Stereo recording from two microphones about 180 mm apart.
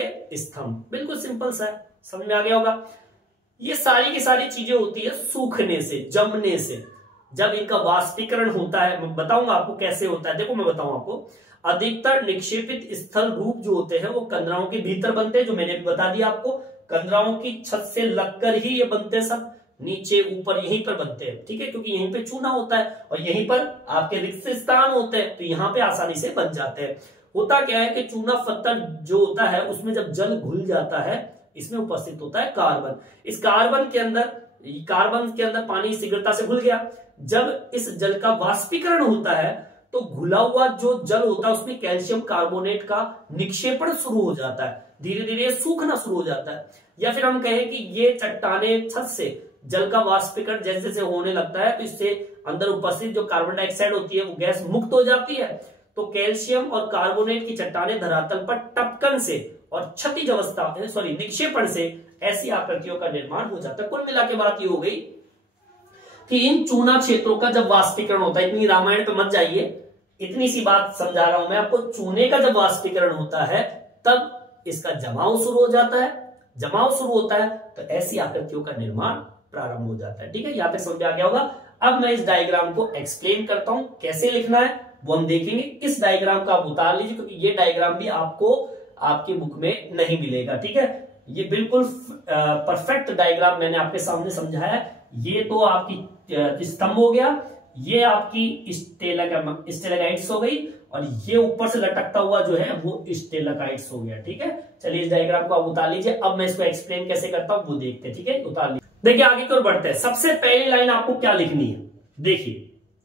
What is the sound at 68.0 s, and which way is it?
Speech, 20° right (ahead or behind).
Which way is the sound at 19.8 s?
15° right (ahead or behind).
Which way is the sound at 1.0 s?
10° right (ahead or behind).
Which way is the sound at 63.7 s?
20° right (ahead or behind).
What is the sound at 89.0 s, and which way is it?
Speech, 20° right (ahead or behind).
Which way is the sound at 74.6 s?
15° right (ahead or behind).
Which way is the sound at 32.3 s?
10° right (ahead or behind).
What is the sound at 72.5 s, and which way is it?
Speech, 20° right (ahead or behind).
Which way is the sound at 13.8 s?
15° right (ahead or behind).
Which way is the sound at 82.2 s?
20° right (ahead or behind).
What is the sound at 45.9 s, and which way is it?
A man's voice, 15° right (ahead or behind).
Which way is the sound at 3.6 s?
20° right (ahead or behind).